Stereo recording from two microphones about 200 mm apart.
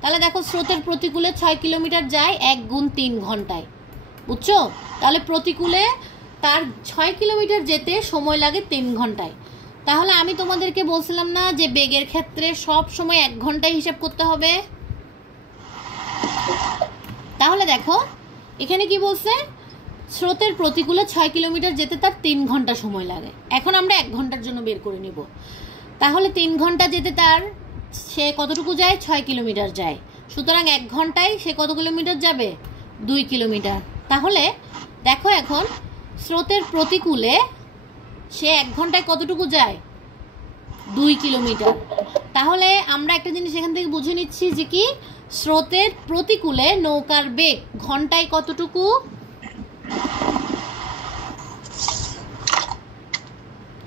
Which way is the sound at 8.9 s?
35° left (ahead or behind).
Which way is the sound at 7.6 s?
35° left (ahead or behind).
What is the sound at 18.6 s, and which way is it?
Speech, 35° left (ahead or behind).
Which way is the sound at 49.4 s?
30° right (ahead or behind).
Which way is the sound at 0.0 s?
40° left (ahead or behind).